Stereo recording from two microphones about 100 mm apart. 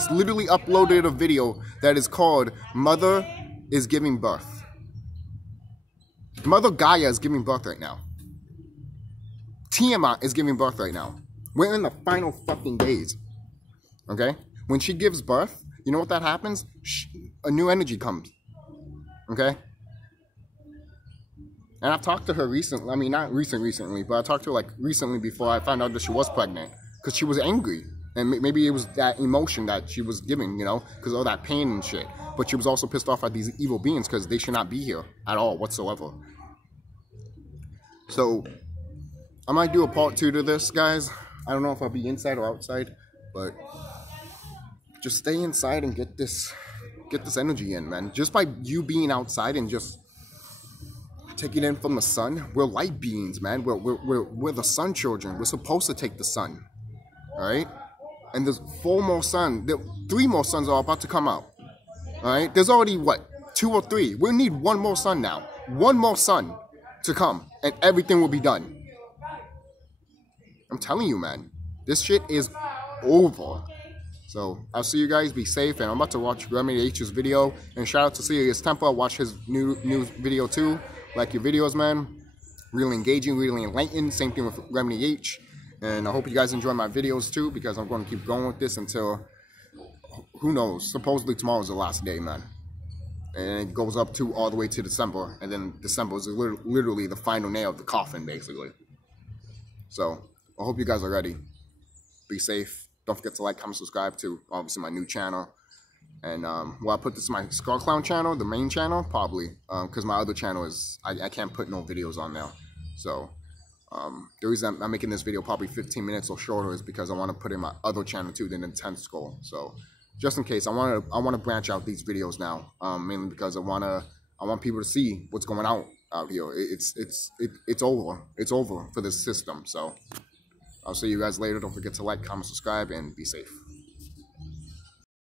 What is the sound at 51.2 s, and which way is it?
Speech, 20° right (ahead or behind).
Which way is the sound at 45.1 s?
10° right (ahead or behind).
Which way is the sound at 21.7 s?
10° right (ahead or behind).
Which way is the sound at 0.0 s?
5° right (ahead or behind).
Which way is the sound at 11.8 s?
20° left (ahead or behind).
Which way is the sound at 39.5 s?
15° right (ahead or behind).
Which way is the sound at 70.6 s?
5° right (ahead or behind).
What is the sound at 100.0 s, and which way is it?
Speech, 10° right (ahead or behind).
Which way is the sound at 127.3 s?
10° right (ahead or behind).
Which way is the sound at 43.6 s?
35° right (ahead or behind).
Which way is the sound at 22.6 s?
10° right (ahead or behind).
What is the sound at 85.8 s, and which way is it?
Speech, 5° left (ahead or behind).